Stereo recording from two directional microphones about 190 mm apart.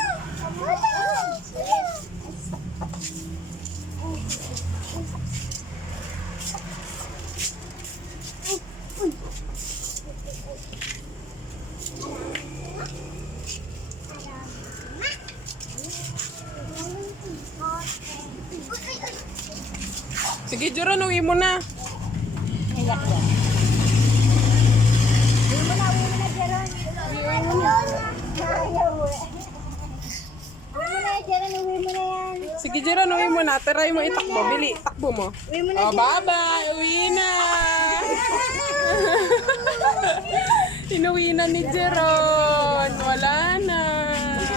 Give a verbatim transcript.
Sige, Jura, uwi mo na. Iyak yan. Uwi mo na, uwi mo na, Jura. Uwi mo na. Uwi mo na, Jura, uwi mo na yan. Sige, Jura, uwi mo na. Try mo itakbo. Bili, takbo mo. Uwi mo na, Jura. Oh, bye-bye. Uwi na. Inuwi na ni Jeron. Wala na.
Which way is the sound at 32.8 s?
20° left (ahead or behind).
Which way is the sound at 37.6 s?
20° left (ahead or behind).